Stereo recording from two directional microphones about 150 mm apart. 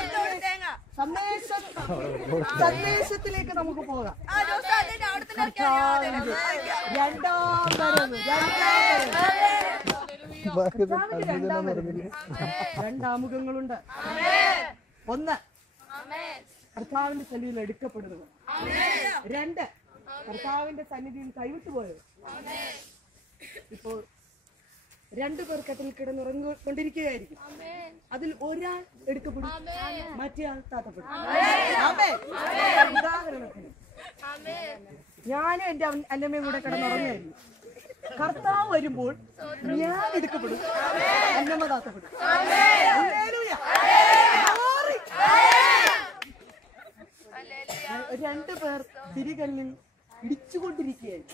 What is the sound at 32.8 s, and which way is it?
Speech, 10° right (ahead or behind).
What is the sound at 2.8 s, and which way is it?
Speech, 30° right (ahead or behind).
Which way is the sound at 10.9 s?
30° right (ahead or behind).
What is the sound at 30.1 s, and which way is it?
A woman's voice, 45° right (ahead or behind).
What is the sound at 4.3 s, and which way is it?
Speech, centre (ahead or behind).